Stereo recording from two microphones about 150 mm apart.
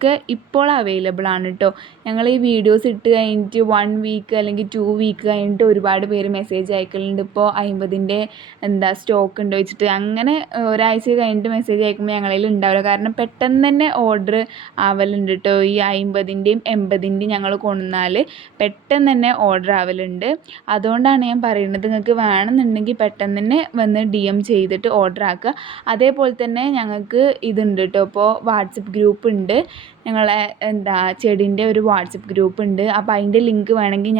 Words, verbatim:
ഒക്കെ ഇപ്പോൾ അവൈലബിൾ ആണ് കേട്ടോ. ഞങ്ങൾ ഈ വീഡിയോസ് ഇട്ട് കഴിഞ്ഞിട്ട് വൺ വീക്ക് അല്ലെങ്കിൽ ടു വീക്ക് കഴിഞ്ഞിട്ട് ഒരുപാട് പേര് മെസ്സേജ് അയക്കലുണ്ട്. ഇപ്പോൾ അമ്പതിൻ്റെ എന്താ സ്റ്റോക്ക് ഉണ്ട് വെച്ചിട്ട്. അങ്ങനെ ഒരാഴ്ച കഴിഞ്ഞിട്ട് മെസ്സേജ് അയക്കുമ്പോൾ ഞങ്ങളിൽ ഉണ്ടാവില്ല. കാരണം പെട്ടെന്ന് തന്നെ ഓർഡർ ആവലുണ്ട് കേട്ടോ. ഈ അമ്പതിൻ്റെയും എൺപതിൻ്റെയും ഞങ്ങൾ കൊണ്ടുവന്നാൽ പെട്ടെന്ന് തന്നെ ഓർഡർ ആവലുണ്ട്. അതുകൊണ്ടാണ് ഞാൻ പറയുന്നത്, നിങ്ങൾക്ക് വേണമെന്നുണ്ടെങ്കിൽ പെട്ടെന്ന് തന്നെ വന്ന് ഡി എം ചെയ്തിട്ട് ഓർഡർ ആക്കുക. അതേപോലെ തന്നെ ഞങ്ങൾക്ക് ഇതുണ്ട് കേട്ടോ. ഇപ്പോൾ വാട്സപ്പ് ഗ്രൂപ്പ് ഉണ്ട്, ഞങ്ങളെ എന്താ ചെടീൻ്റെ ഒരു വാട്സപ്പ് ഗ്രൂപ്പ് ഉണ്ട്. അപ്പോൾ അതിൻ്റെ ലിങ്ക് വേണമെങ്കിൽ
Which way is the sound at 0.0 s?
40° right (ahead or behind).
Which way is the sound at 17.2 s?
40° right (ahead or behind).